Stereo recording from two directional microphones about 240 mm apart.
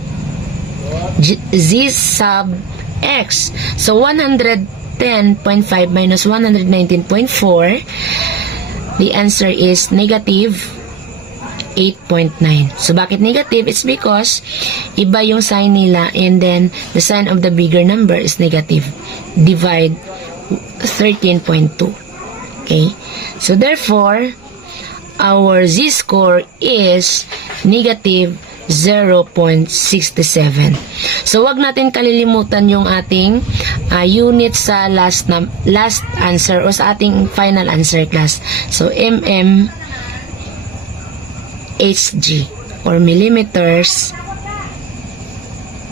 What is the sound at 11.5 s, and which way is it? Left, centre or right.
A woman's voice, right.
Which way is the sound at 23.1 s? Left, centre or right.
Right.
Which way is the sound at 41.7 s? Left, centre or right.
Right.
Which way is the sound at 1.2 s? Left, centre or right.
Right.